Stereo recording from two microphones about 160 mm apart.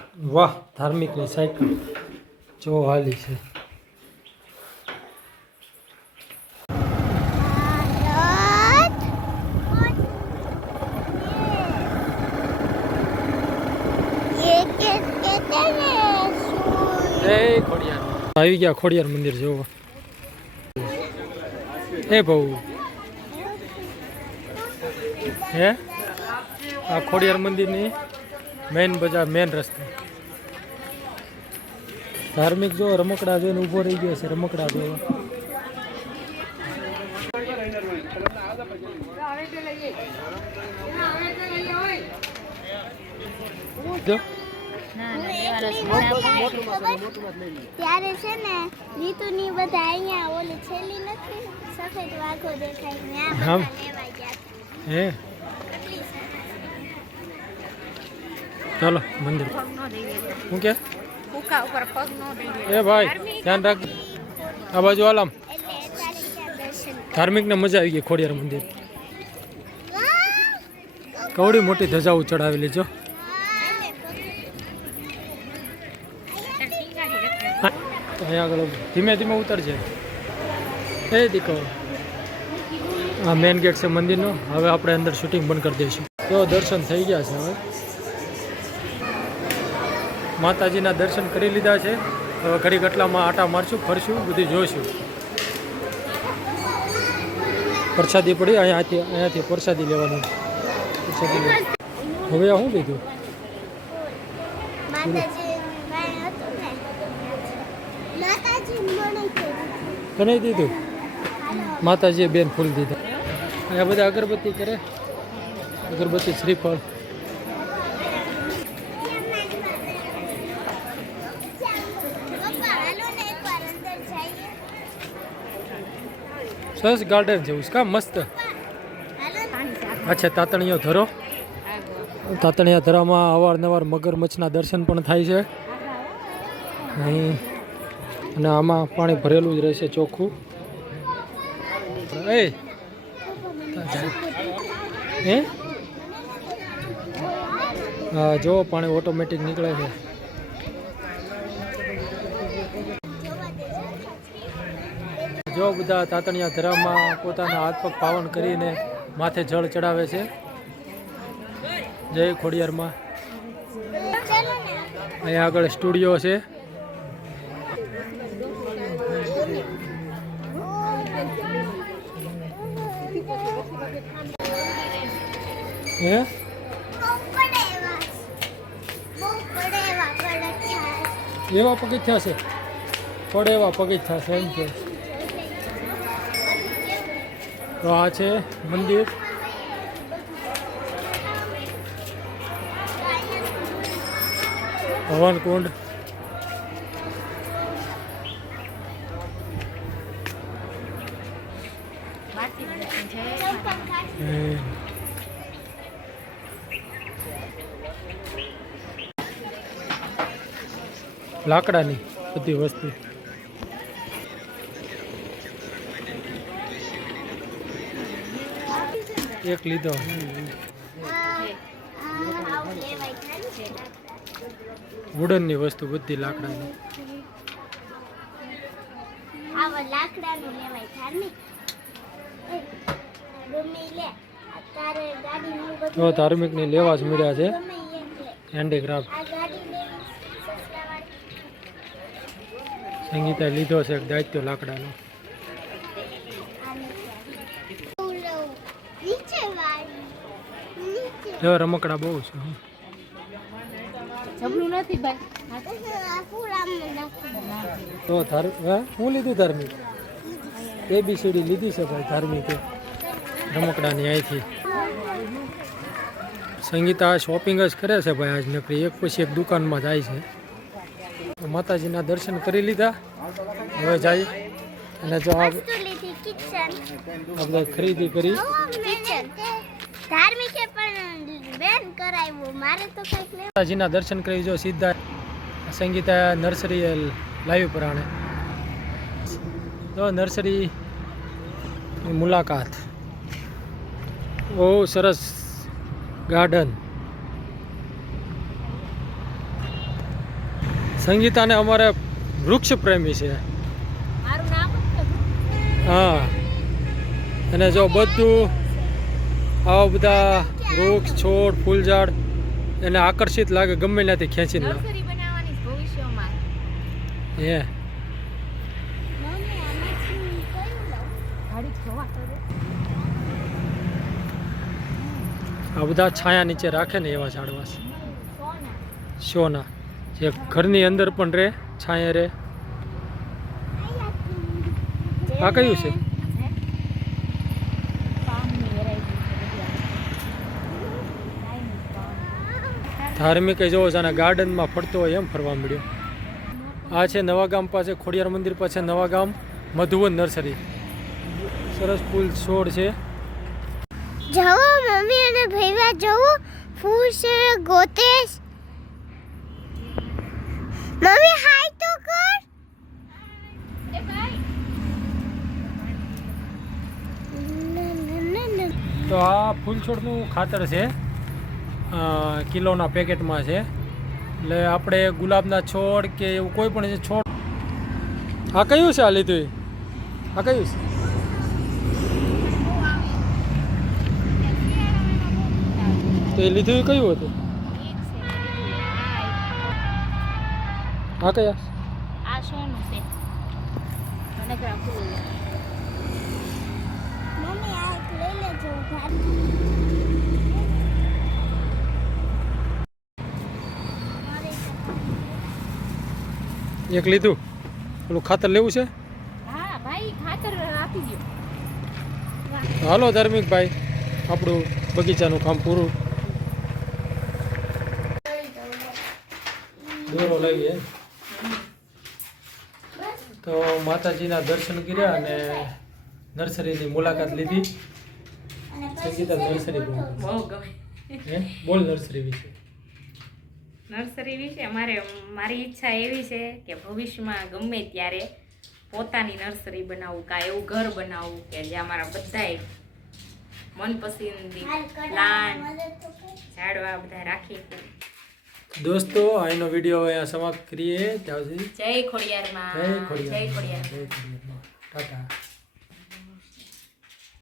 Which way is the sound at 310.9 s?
Centre (ahead or behind).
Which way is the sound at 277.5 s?
40° right (ahead or behind).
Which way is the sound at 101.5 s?
90° right.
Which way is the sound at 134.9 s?
45° right (ahead or behind).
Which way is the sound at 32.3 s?
25° left (ahead or behind).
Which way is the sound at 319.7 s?
50° right (ahead or behind).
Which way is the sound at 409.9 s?
10° left (ahead or behind).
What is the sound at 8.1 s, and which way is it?
Babbling, 10° left (ahead or behind).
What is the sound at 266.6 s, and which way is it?
Speech, centre (ahead or behind).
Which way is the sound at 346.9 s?
5° left (ahead or behind).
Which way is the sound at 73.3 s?
65° right (ahead or behind).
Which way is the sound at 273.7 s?
20° left (ahead or behind).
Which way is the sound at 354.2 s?
10° right (ahead or behind).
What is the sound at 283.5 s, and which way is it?
Speech, centre (ahead or behind).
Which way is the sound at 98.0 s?
10° right (ahead or behind).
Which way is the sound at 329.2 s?
Centre (ahead or behind).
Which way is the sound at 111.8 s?
5° right (ahead or behind).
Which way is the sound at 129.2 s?
90° right.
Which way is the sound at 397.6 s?
15° left (ahead or behind).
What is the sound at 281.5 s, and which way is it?
A child's voice, 20° left (ahead or behind).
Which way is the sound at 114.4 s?
5° left (ahead or behind).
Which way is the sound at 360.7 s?
10° right (ahead or behind).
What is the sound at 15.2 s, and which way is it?
Vehicle, 25° left (ahead or behind).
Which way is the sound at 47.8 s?
20° right (ahead or behind).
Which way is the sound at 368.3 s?
70° right (ahead or behind).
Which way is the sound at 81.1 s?
5° right (ahead or behind).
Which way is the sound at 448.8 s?
Centre (ahead or behind).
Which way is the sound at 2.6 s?
5° right (ahead or behind).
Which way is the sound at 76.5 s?
65° right (ahead or behind).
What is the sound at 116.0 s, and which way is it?
Speech, centre (ahead or behind).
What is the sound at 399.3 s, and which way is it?
Vehicle, 70° left (ahead or behind).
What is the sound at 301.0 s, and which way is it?
Speech, 10° right (ahead or behind).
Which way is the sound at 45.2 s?
45° right (ahead or behind).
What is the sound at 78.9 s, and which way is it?
Speech, 20° right (ahead or behind).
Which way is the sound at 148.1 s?
5° right (ahead or behind).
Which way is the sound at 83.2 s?
20° right (ahead or behind).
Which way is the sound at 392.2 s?
Centre (ahead or behind).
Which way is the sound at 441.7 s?
Centre (ahead or behind).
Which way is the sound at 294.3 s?
5° right (ahead or behind).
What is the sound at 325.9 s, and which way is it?
Speech, centre (ahead or behind).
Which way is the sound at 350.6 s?
75° right (ahead or behind).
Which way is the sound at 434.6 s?
5° right (ahead or behind).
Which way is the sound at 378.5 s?
Centre (ahead or behind).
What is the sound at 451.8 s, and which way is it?
Speech, 40° right (ahead or behind).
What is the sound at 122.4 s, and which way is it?
Chatter, 60° right (ahead or behind).